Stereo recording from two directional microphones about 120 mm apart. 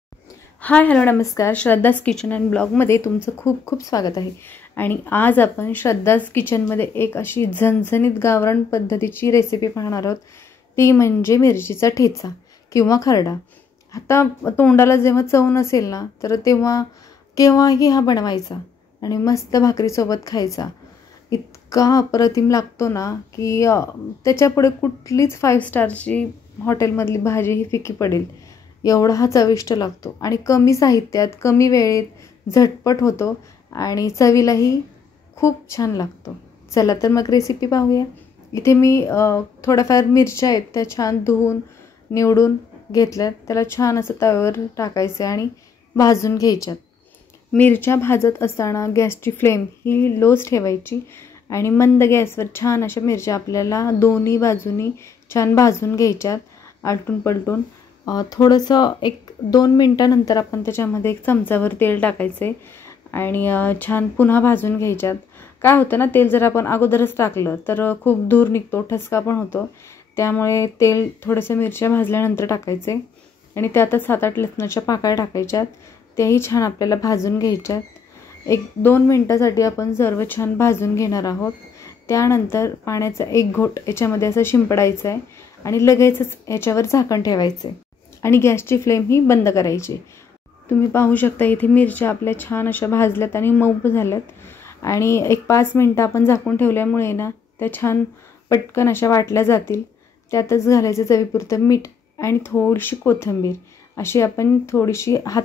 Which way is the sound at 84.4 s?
20° left (ahead or behind).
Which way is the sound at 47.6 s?
15° left (ahead or behind).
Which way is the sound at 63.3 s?
15° left (ahead or behind).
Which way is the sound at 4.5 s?
15° left (ahead or behind).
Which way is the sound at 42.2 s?
25° left (ahead or behind).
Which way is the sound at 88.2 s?
20° left (ahead or behind).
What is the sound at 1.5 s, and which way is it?
A woman's voice, 15° left (ahead or behind).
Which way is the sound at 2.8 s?
20° left (ahead or behind).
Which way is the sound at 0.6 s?
15° left (ahead or behind).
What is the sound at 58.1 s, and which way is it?
A woman's voice, 30° left (ahead or behind).